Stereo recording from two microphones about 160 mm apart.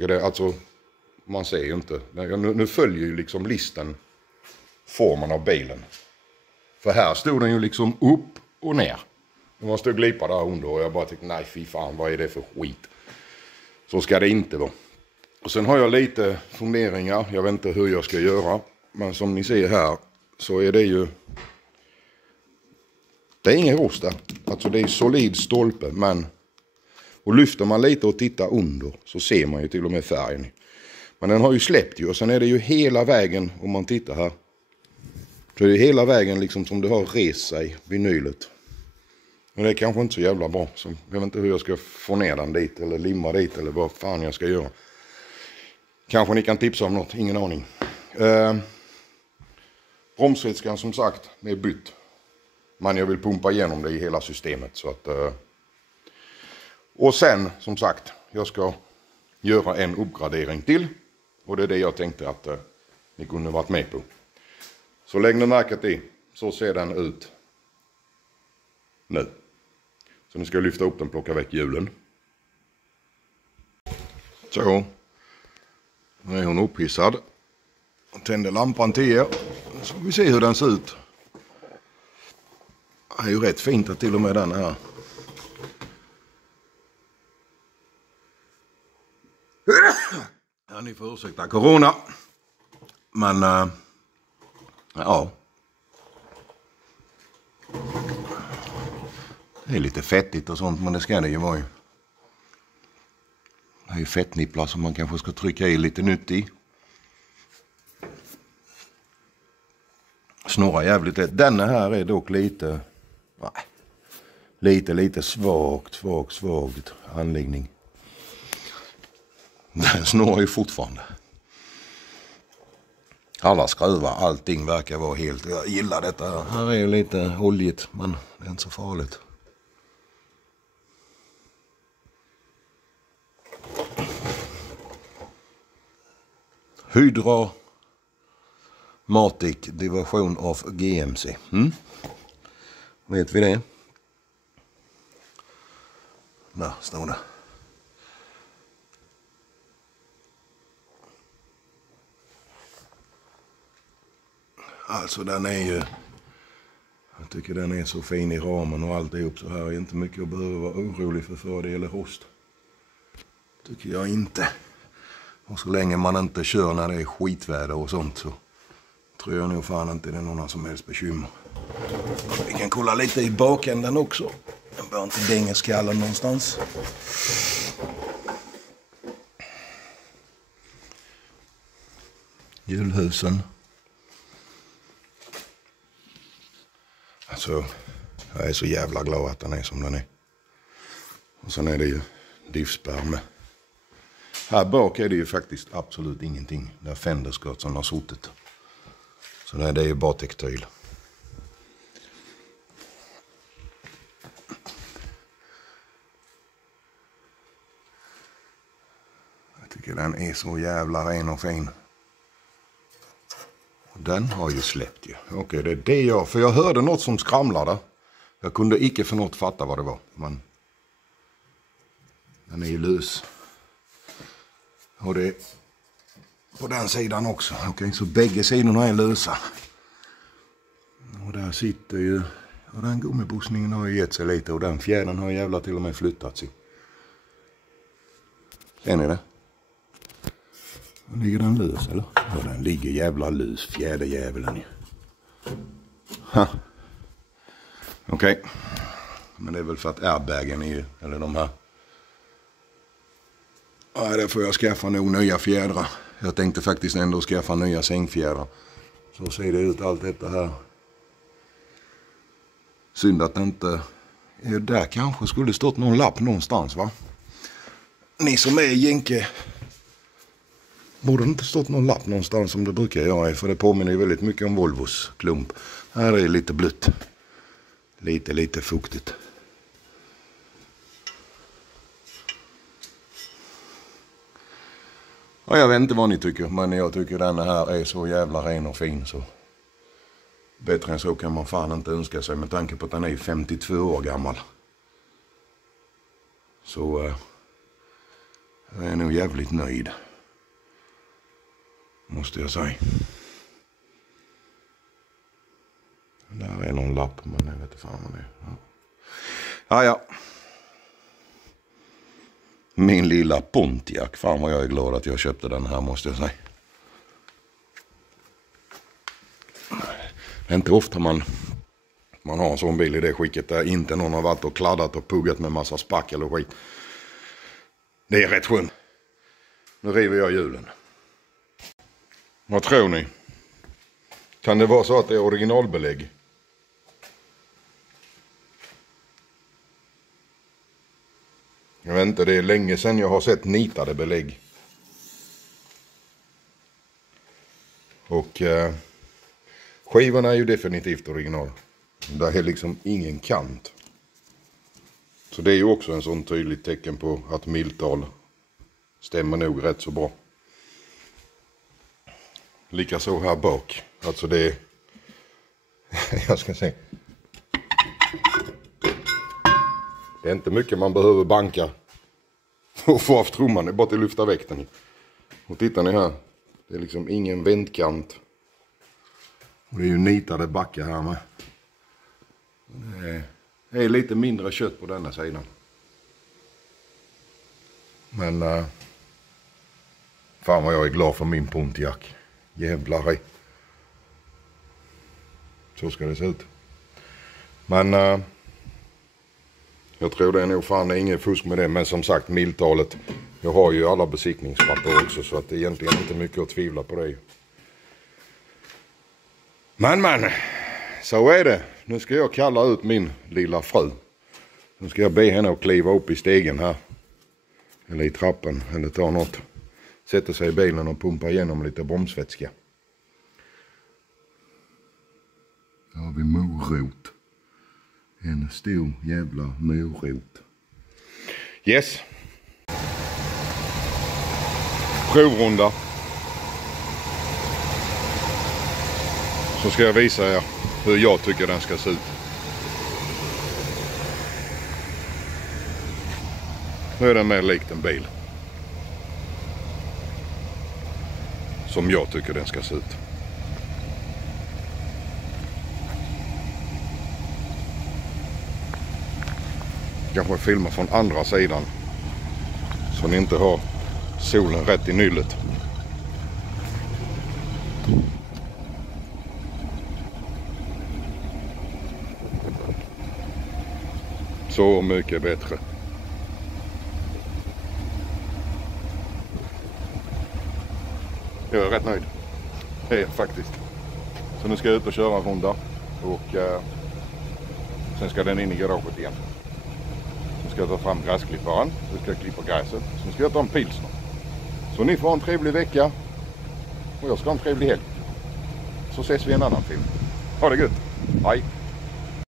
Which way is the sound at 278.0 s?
10° left (ahead or behind).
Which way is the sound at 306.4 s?
5° left (ahead or behind).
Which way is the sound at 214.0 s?
5° left (ahead or behind).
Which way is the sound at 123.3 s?
20° left (ahead or behind).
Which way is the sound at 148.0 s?
20° left (ahead or behind).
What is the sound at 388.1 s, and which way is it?
Speech, 15° left (ahead or behind).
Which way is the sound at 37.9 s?
Centre (ahead or behind).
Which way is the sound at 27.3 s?
15° left (ahead or behind).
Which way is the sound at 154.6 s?
Centre (ahead or behind).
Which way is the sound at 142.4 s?
35° left (ahead or behind).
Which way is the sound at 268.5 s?
Centre (ahead or behind).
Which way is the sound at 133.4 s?
15° left (ahead or behind).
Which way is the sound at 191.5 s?
20° left (ahead or behind).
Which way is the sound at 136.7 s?
30° left (ahead or behind).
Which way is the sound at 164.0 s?
15° left (ahead or behind).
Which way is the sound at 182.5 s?
5° right (ahead or behind).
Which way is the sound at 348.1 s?
5° right (ahead or behind).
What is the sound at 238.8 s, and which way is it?
Speech, 5° left (ahead or behind).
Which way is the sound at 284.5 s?
15° left (ahead or behind).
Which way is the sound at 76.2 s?
5° left (ahead or behind).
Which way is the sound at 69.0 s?
Centre (ahead or behind).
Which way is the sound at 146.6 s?
25° left (ahead or behind).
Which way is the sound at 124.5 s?
5° left (ahead or behind).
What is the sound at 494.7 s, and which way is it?
Speech, centre (ahead or behind).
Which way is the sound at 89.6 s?
10° right (ahead or behind).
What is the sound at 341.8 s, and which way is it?
Speech, 10° left (ahead or behind).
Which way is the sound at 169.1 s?
10° right (ahead or behind).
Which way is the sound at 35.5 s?
Centre (ahead or behind).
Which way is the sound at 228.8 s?
15° left (ahead or behind).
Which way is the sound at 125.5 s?
25° left (ahead or behind).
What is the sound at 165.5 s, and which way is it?
Speech, 15° left (ahead or behind).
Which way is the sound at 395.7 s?
5° left (ahead or behind).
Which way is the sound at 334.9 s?
5° left (ahead or behind).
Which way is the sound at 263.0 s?
25° left (ahead or behind).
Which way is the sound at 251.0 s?
5° right (ahead or behind).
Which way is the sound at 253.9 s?
5° left (ahead or behind).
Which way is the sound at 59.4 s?
Centre (ahead or behind).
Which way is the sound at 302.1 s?
15° right (ahead or behind).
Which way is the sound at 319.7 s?
10° left (ahead or behind).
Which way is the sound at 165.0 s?
20° left (ahead or behind).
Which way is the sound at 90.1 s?
5° left (ahead or behind).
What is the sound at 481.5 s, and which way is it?
Speech, centre (ahead or behind).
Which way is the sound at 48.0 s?
15° left (ahead or behind).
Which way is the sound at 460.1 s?
Centre (ahead or behind).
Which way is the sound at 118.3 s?
30° left (ahead or behind).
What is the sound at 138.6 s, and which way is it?
Speech, 25° left (ahead or behind).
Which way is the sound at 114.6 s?
Centre (ahead or behind).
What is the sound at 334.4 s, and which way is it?
Speech, 5° left (ahead or behind).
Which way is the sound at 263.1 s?
25° left (ahead or behind).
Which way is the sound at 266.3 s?
20° left (ahead or behind).